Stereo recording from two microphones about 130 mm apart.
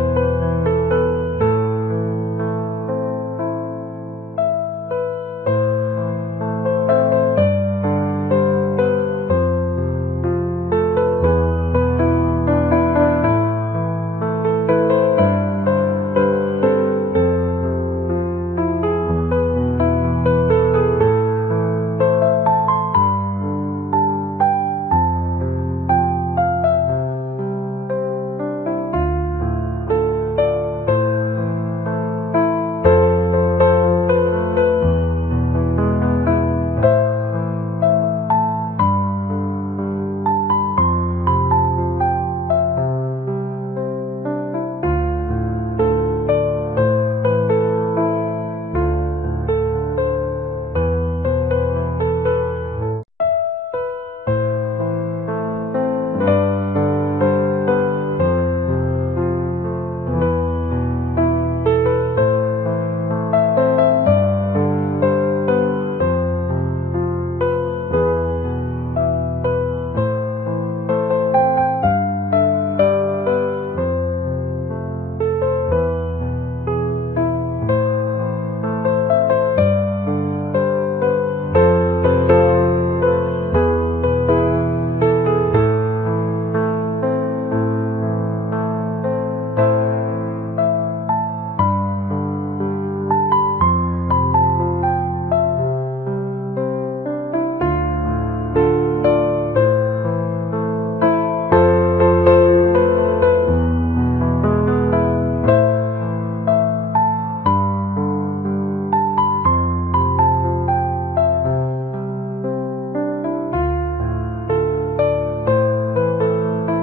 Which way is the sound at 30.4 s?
20° left (ahead or behind).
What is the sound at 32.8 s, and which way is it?
Music, 20° left (ahead or behind).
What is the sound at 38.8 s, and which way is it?
Music, 20° left (ahead or behind).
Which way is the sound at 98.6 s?
20° left (ahead or behind).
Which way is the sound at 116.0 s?
20° left (ahead or behind).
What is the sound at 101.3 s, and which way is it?
Music, 20° left (ahead or behind).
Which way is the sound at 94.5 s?
25° right (ahead or behind).